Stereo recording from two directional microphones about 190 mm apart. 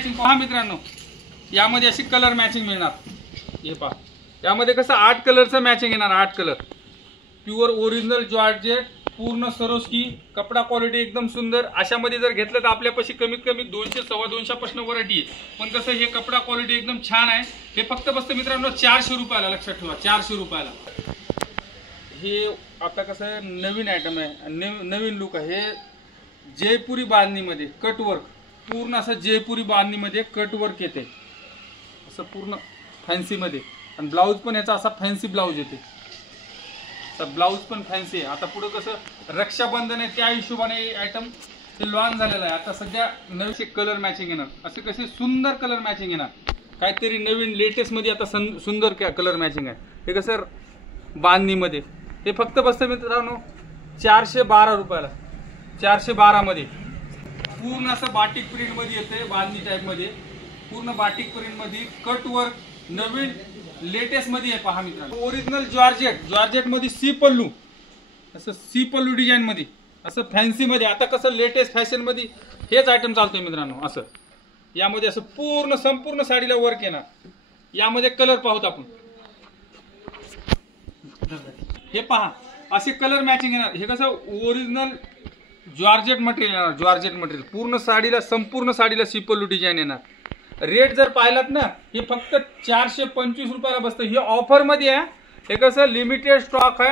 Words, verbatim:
पहा मित्रांनो, यामध्ये अशी कलर मॅचिंग मिळणार. हे पहा, यामध्ये कसं आठ कलरचं मॅचिंग येणार. आठ कलर प्युअर ओरिजिनल जॉर्जेट, पूर्ण सरोस्की, कपडा क्वालिटी एकदम सुंदर. अशामध्ये जर घेतलं तर आपल्यापाशी कमीत कमी दोनशे सव्वा दोनशेपासून व्हरायटी आहे. पण कसं हे कपडा क्वालिटी एकदम छान आहे. हे फक्त बसतं मित्रांनो चारशे रुपयाला. लक्षात ठेवा, चारशे रुपयाला. हे आता कसं आहे, नवीन आयटम आहे, नवीन लुक आहे. हे जयपुरी बांधणीमध्ये कटवर्क, पूर्ण असं जयपुरी बांधणीमध्ये कटवर्क येते, असं पूर्ण फॅन्सीमध्ये. आणि ब्लाऊज पण याचा असा फॅन्सी ब्लाऊज येते. ब्लाऊज पण फॅन्सी आहे. आता पुढे कसं रक्षाबंधन आहे, त्या हिशोबाने आयटम ते लॉन्च झालेलं आहे. आता सध्या नवीन कलर मॅचिंग येणार. असे कसे सुंदर कलर मॅचिंग येणार. काहीतरी नवीन लेटेस्ट मध्ये आता सुंदर कलर मॅचिंग आहे. हे कसं बांधणीमध्ये. हे फक्त बसतं मित्रांनो चारशे बारा रुपयाला. चारशे बारा मध्ये पूर्ण असं बाटिक प्रिंट मध्ये येते. बांधणी टाईप मध्ये पूर्ण बाटिक प्रिंट मध्ये कटवर्क नवीन लेटेस्ट मध्ये आहे. पहा मित्रांनो, ओरिजिनल जॉर्जेट. जॉर्जेट मध्ये सी पल्लू, असं सी पल्लू डिझाईन मध्ये, असं फॅन्सी मध्ये. आता कसं लेटेस्ट फॅशन मध्ये हेच आयटम चालतोय मित्रांनो. असं यामध्ये असं पूर्ण संपूर्ण साडीला वर्क येणार. यामध्ये कलर पाहूत आपण. हे पहा, असे कलर मॅचिंग येणार. हे कसं ओरिजिनल जॉर्जेट मटेरियल येणार. जॉर्जेट मटेरियल पूर्ण साडीला, संपूर्ण साडीला सी पल्लू डिझाईन येणार. रेट जर पाहिलात ना, हे फक्त चारशे पंचवीस रुपयाला बसतं. हे ऑफर मध्ये आहे. हे कसं लिमिटेड स्टॉक आहे.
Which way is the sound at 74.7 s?
50° left (ahead or behind).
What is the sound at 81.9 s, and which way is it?
A man's voice, 35° left (ahead or behind).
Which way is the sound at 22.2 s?
35° left (ahead or behind).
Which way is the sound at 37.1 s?
10° left (ahead or behind).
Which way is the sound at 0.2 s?
20° left (ahead or behind).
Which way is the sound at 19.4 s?
10° left (ahead or behind).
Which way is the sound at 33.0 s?
20° left (ahead or behind).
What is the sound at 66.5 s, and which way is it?
A man's voice, 40° left (ahead or behind).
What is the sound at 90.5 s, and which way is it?
Speech, 15° right (ahead or behind).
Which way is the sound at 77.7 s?
45° left (ahead or behind).